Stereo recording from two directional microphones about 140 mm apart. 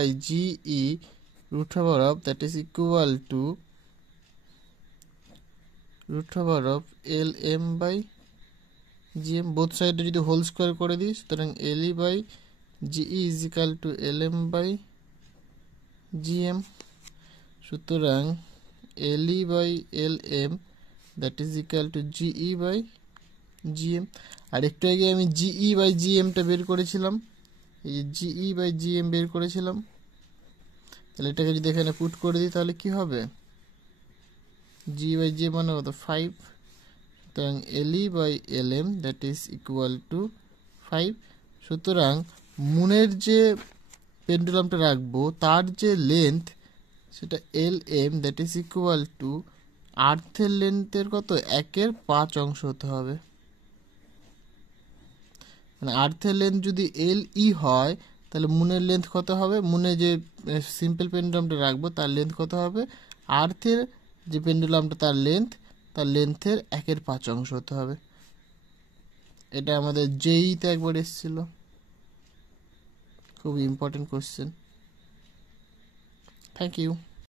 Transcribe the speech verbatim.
G E root over of that is equal to root over of L M by G M. Both sides যদি whole square করে দিই সুতরাং L E by G E is equal to L M by G M. সুতরাং L E by L M that is equal to G E by G M. আর একটু আগে আমি G E by G M টা বের করেছিলাম, এই G E by G M বের করেছিলাম, তাহলে এটাকে যদি এখানে পুট করে দিই তাহলে কি হবে? G E by G M মানে কত? five. সুতরাং L E by L M that is equal to five. সুতরাং মুনের যে পেন্ডুলামটা রাখবো তার যে লেন্থ সেটা L M that is equal to আর্থের লেন্থের কত? একের পাঁচ অংশ হতে হবে। মানে আর্থের লেন্থ যদি L E হয় তাহলে মুনের লেন্থ কত হবে? মুনে যে সিম্পল পেন্ডুলামটা রাখবো তার লেন্থ কত হবে? আর্থের যে পেন্ডুলামটা তার লেন্থ তার লেন্থের একের পাঁচ অংশ হতে হবে। এটা আমাদের জেইতে একবার এসেছিল, খুব ইম্পর্টেন্ট কোশ্চেন। Thank you.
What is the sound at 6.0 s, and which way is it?
Speech, 35° right (ahead or behind).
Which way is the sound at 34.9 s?
30° right (ahead or behind).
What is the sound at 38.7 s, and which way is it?
Speech, 30° right (ahead or behind).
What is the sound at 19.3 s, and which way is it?
Speech, 35° right (ahead or behind).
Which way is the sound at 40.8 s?
35° right (ahead or behind).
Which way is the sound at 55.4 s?
30° right (ahead or behind).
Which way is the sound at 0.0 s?
35° right (ahead or behind).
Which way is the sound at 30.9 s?
30° right (ahead or behind).